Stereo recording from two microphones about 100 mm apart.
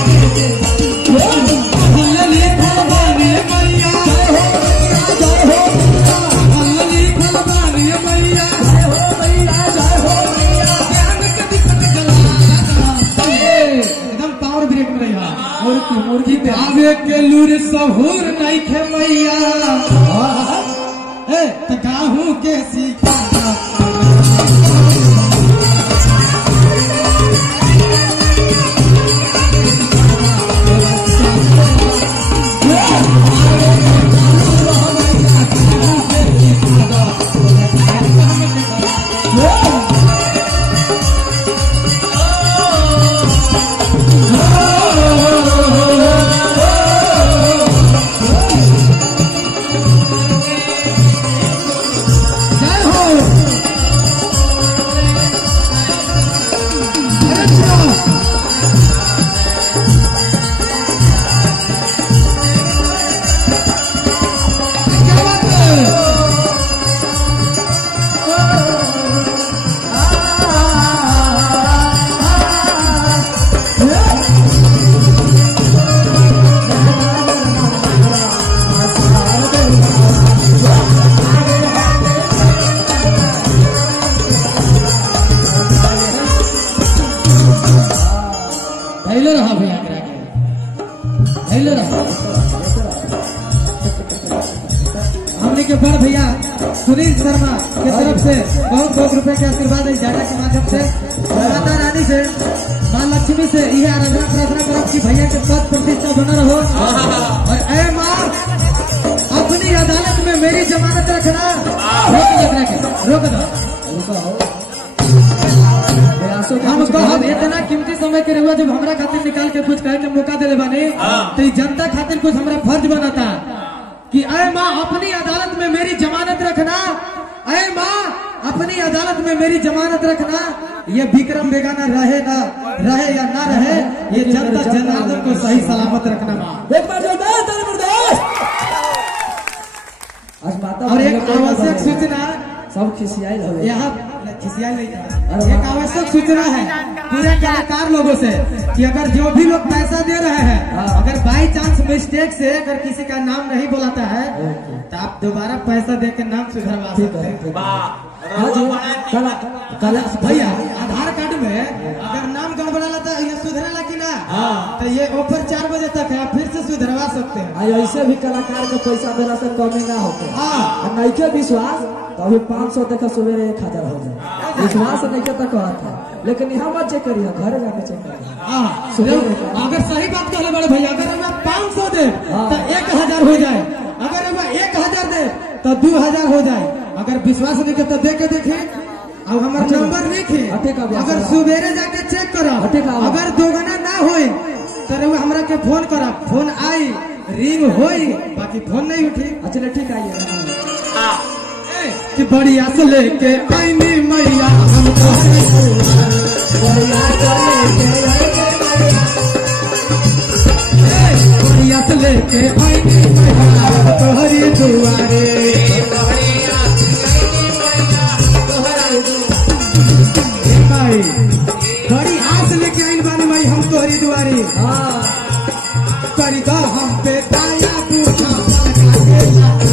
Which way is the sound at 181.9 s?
85° right.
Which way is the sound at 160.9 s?
25° right (ahead or behind).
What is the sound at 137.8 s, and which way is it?
Crowd, 30° right (ahead or behind).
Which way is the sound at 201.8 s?
20° right (ahead or behind).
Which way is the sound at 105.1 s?
25° right (ahead or behind).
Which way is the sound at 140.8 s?
25° right (ahead or behind).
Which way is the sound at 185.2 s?
20° right (ahead or behind).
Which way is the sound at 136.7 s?
25° right (ahead or behind).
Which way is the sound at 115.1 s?
15° right (ahead or behind).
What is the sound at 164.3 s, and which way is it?
A man's voice, 30° right (ahead or behind).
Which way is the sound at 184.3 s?
85° right.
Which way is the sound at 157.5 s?
30° right (ahead or behind).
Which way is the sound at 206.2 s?
70° right (ahead or behind).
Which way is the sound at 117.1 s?
15° right (ahead or behind).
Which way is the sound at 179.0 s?
20° right (ahead or behind).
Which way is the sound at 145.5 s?
25° right (ahead or behind).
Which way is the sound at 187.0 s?
70° right (ahead or behind).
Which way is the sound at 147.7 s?
25° right (ahead or behind).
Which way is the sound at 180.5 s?
70° right (ahead or behind).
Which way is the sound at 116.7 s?
20° right (ahead or behind).